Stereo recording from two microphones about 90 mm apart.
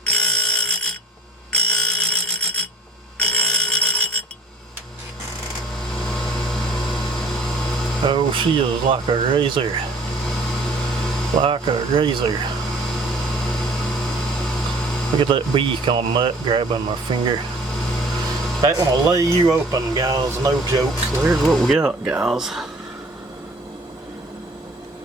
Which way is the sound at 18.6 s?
40° right (ahead or behind).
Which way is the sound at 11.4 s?
75° right (ahead or behind).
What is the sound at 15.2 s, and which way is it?
Speech, 60° right (ahead or behind).